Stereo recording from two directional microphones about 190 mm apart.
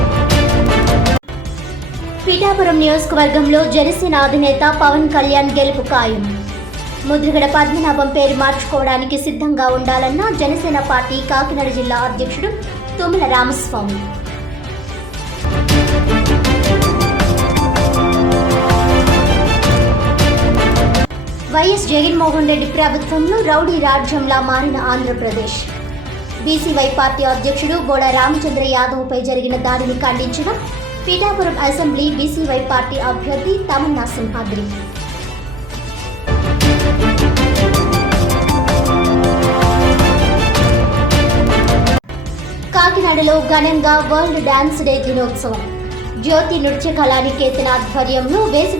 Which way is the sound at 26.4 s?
15° right (ahead or behind).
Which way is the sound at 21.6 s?
15° right (ahead or behind).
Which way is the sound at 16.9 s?
Centre (ahead or behind).